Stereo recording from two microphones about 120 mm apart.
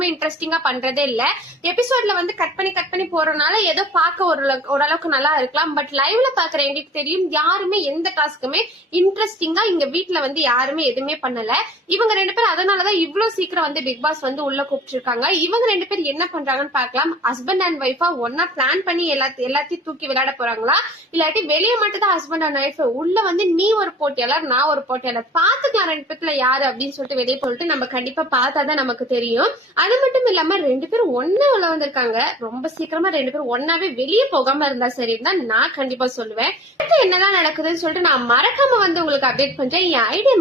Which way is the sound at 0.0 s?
10° right (ahead or behind).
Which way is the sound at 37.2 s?
15° right (ahead or behind).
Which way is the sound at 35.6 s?
15° right (ahead or behind).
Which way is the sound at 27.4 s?
20° right (ahead or behind).